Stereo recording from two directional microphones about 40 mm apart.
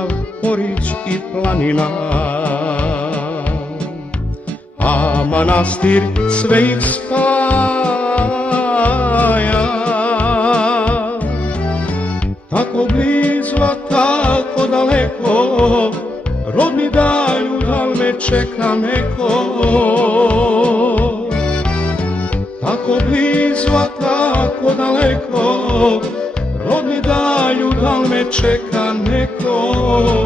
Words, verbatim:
Porić i planina, a manastir sve ih spaja. Tako blizu, a tako daleko, rodni daju, da li me čeka neko? Tako blizu, a tako daleko, rodni daju, da li me čeka neko?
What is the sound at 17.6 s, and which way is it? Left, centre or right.
Music, left.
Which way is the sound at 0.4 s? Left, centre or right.
Left.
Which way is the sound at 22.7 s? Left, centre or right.
Left.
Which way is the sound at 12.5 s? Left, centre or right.
Left.